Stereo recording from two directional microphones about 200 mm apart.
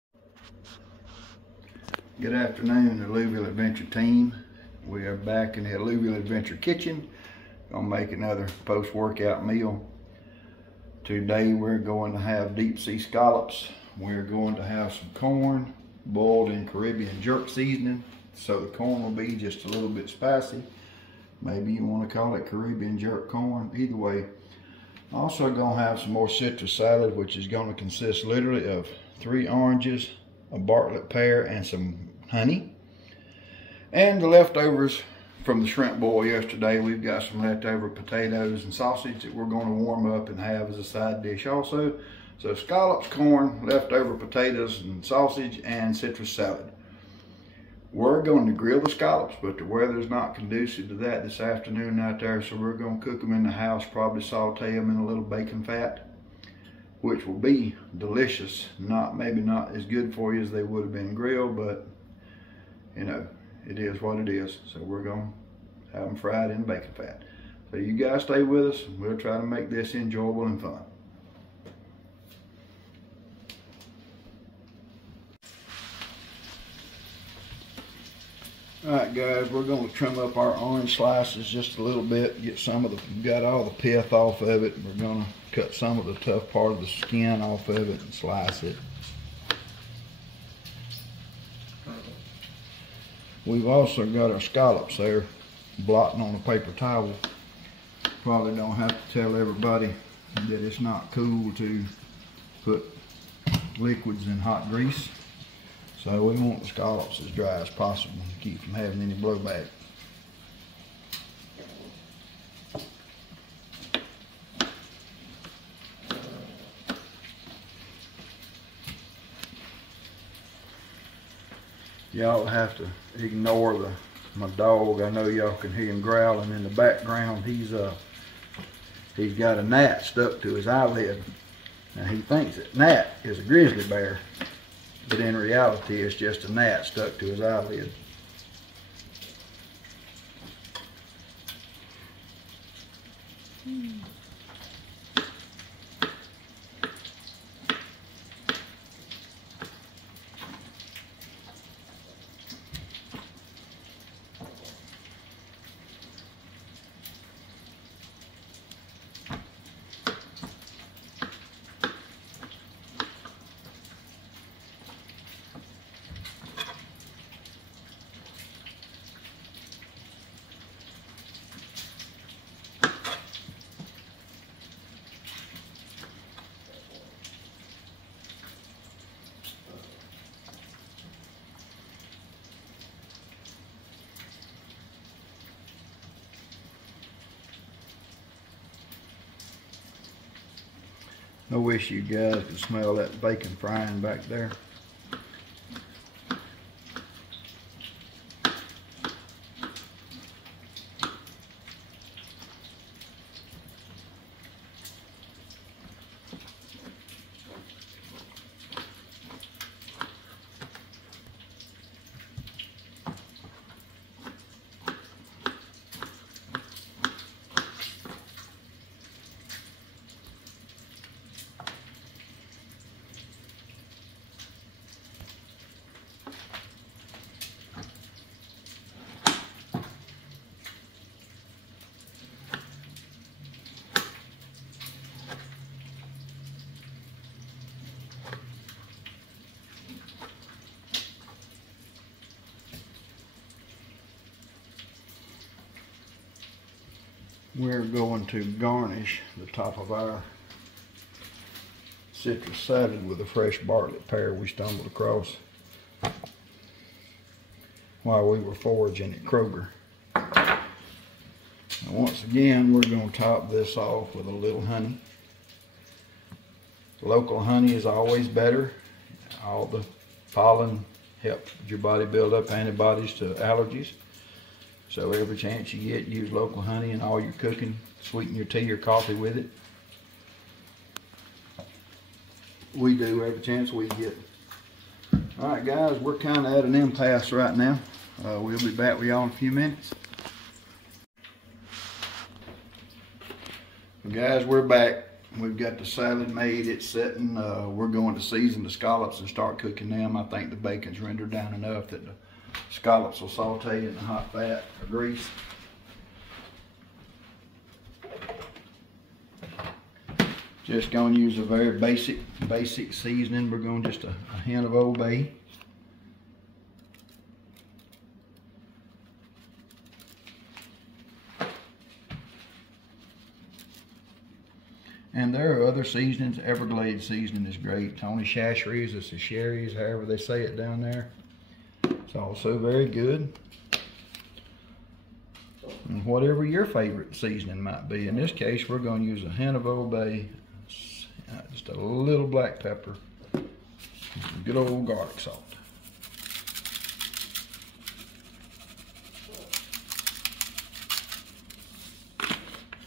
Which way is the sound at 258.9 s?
50° left (ahead or behind).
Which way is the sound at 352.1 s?
25° left (ahead or behind).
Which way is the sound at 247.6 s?
35° left (ahead or behind).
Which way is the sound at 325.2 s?
55° left (ahead or behind).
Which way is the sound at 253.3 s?
40° left (ahead or behind).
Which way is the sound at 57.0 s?
10° left (ahead or behind).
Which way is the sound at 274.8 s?
45° left (ahead or behind).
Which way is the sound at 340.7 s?
55° left (ahead or behind).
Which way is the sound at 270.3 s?
40° left (ahead or behind).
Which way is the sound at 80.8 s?
30° left (ahead or behind).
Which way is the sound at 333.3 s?
35° left (ahead or behind).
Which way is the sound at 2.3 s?
10° left (ahead or behind).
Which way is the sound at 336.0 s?
50° left (ahead or behind).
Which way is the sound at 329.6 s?
70° left (ahead or behind).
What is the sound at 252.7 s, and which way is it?
Speech, 25° left (ahead or behind).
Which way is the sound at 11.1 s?
10° left (ahead or behind).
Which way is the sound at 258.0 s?
50° left (ahead or behind).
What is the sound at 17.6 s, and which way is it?
Speech, 60° left (ahead or behind).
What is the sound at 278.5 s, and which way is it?
Speech, 45° left (ahead or behind).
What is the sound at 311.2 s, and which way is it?
Speech, 40° left (ahead or behind).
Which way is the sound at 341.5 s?
55° left (ahead or behind).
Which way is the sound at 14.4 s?
65° left (ahead or behind).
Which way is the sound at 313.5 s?
50° left (ahead or behind).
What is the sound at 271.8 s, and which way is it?
Speech, 50° left (ahead or behind).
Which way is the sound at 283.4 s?
20° left (ahead or behind).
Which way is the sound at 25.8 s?
60° left (ahead or behind).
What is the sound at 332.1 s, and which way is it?
Speech, 55° left (ahead or behind).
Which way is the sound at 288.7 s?
15° left (ahead or behind).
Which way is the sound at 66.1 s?
10° left (ahead or behind).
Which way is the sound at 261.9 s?
55° left (ahead or behind).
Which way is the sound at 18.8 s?
55° left (ahead or behind).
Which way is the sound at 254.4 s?
55° left (ahead or behind).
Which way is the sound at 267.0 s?
50° left (ahead or behind).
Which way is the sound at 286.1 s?
25° left (ahead or behind).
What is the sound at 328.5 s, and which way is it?
Speech, 65° left (ahead or behind).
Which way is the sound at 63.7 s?
10° left (ahead or behind).